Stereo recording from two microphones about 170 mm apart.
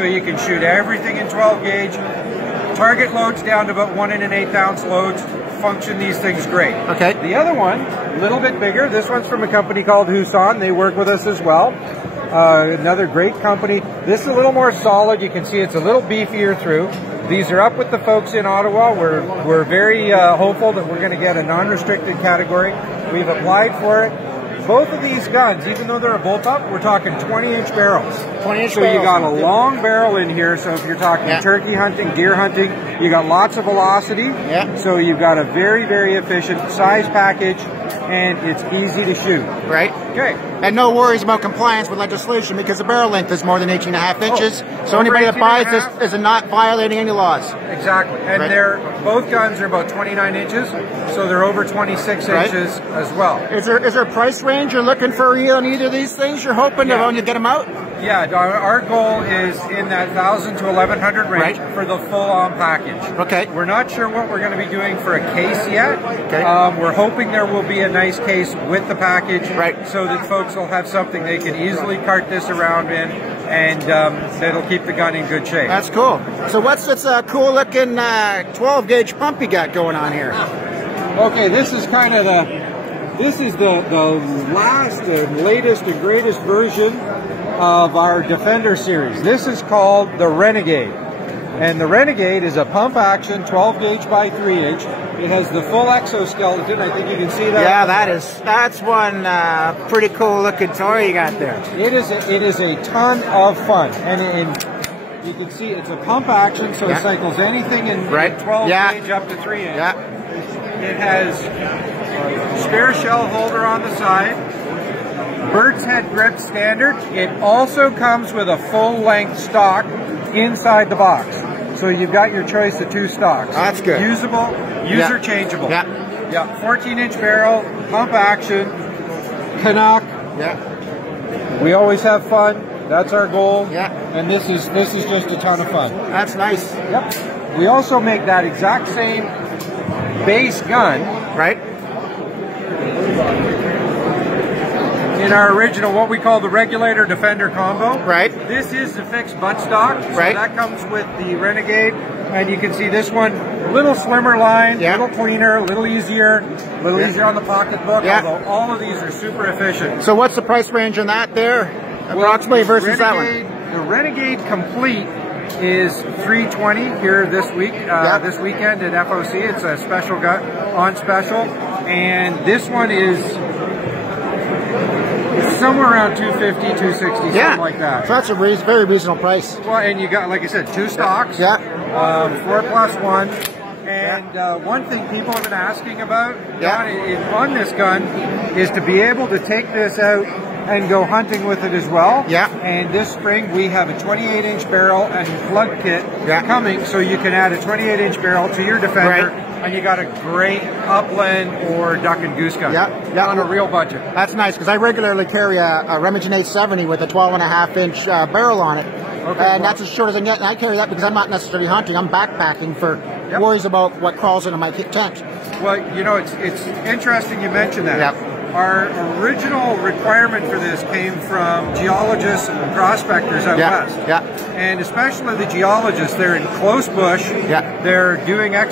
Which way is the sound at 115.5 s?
10° left (ahead or behind).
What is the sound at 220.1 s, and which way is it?
Speech, centre (ahead or behind).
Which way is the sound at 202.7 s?
20° right (ahead or behind).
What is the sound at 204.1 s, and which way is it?
A man's voice, 10° right (ahead or behind).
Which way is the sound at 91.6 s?
20° left (ahead or behind).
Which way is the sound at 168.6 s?
10° right (ahead or behind).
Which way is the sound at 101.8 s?
25° left (ahead or behind).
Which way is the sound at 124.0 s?
15° left (ahead or behind).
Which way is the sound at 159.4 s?
10° right (ahead or behind).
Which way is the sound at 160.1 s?
10° right (ahead or behind).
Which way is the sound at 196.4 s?
Centre (ahead or behind).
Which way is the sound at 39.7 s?
Centre (ahead or behind).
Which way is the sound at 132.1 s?
30° left (ahead or behind).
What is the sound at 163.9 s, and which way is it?
Speech, 10° left (ahead or behind).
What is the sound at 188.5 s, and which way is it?
A man's voice, 5° left (ahead or behind).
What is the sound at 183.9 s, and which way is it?
Speech, 15° right (ahead or behind).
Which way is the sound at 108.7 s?
5° right (ahead or behind).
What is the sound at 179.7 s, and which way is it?
Speech, 5° right (ahead or behind).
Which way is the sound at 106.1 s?
35° left (ahead or behind).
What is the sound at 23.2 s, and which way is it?
Speech, 20° left (ahead or behind).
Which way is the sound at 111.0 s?
5° left (ahead or behind).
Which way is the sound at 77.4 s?
5° right (ahead or behind).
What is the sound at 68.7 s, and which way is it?
A man's voice, centre (ahead or behind).